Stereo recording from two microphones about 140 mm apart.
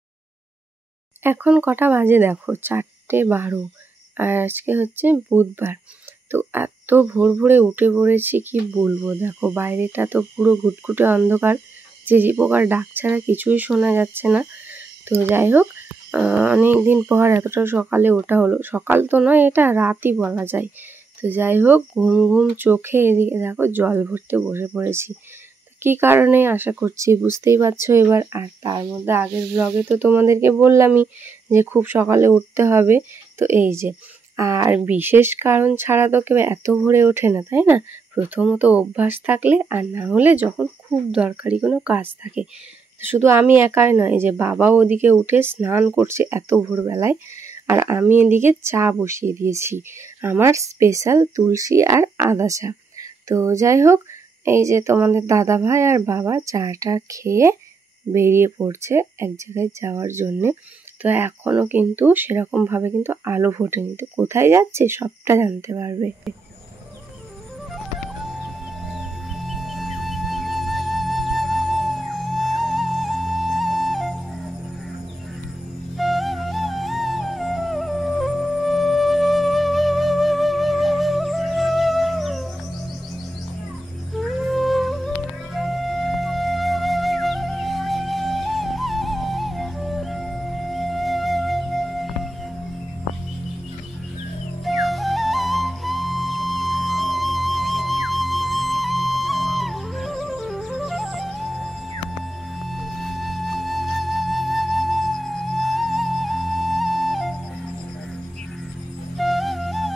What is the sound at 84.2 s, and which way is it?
Music, centre (ahead or behind).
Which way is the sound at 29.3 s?
5° right (ahead or behind).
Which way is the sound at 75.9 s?
Centre (ahead or behind).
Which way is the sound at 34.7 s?
10° right (ahead or behind).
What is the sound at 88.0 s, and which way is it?
Music, centre (ahead or behind).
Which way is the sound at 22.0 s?
5° right (ahead or behind).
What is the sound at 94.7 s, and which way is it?
Music, centre (ahead or behind).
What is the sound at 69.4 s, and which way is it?
Music, centre (ahead or behind).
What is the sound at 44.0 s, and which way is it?
Speech, 10° right (ahead or behind).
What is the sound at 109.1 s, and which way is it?
Music, centre (ahead or behind).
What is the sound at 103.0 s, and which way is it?
Music, centre (ahead or behind).